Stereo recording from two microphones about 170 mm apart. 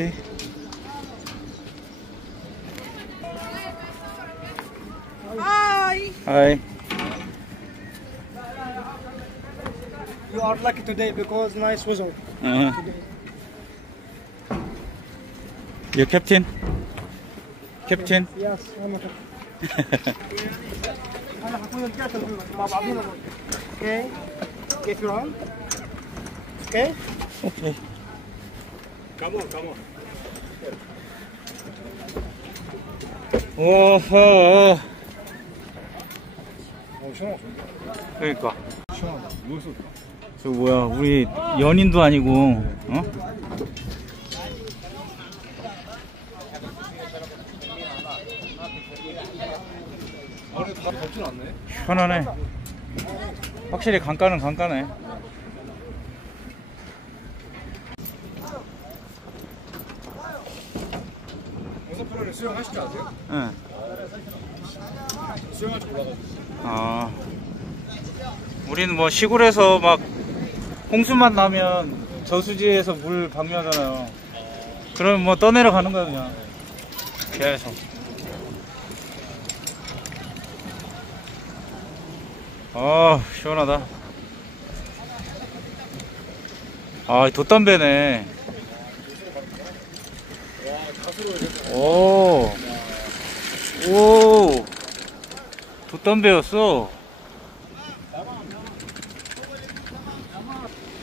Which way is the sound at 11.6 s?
80° right.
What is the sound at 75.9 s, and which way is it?
Speech, 20° right (ahead or behind).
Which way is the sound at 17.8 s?
35° right (ahead or behind).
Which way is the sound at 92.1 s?
15° right (ahead or behind).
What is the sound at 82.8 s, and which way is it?
Speech, 15° right (ahead or behind).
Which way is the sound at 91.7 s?
30° right (ahead or behind).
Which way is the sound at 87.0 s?
10° right (ahead or behind).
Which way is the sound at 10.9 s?
90° right.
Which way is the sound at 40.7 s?
15° right (ahead or behind).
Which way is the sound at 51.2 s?
5° left (ahead or behind).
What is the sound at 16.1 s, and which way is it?
Speech, 35° right (ahead or behind).